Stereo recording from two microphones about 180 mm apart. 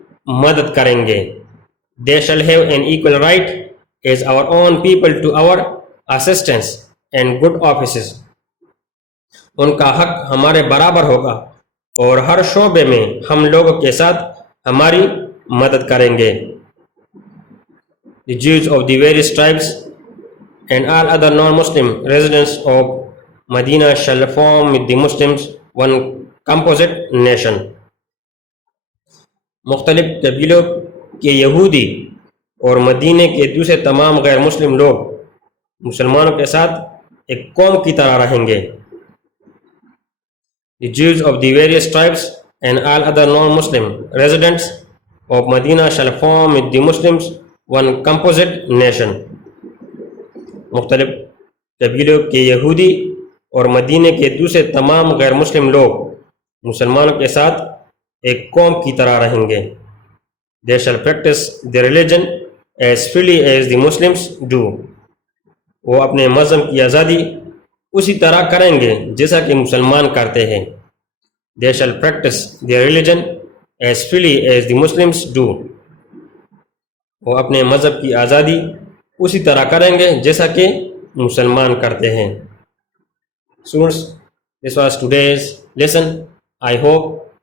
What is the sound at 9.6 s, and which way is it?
A man's voice, 55° left (ahead or behind).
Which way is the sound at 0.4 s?
50° left (ahead or behind).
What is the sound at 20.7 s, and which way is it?
Speech, 50° left (ahead or behind).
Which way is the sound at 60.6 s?
50° left (ahead or behind).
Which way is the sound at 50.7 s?
50° left (ahead or behind).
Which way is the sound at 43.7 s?
50° left (ahead or behind).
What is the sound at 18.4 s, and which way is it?
Speech, 55° left (ahead or behind).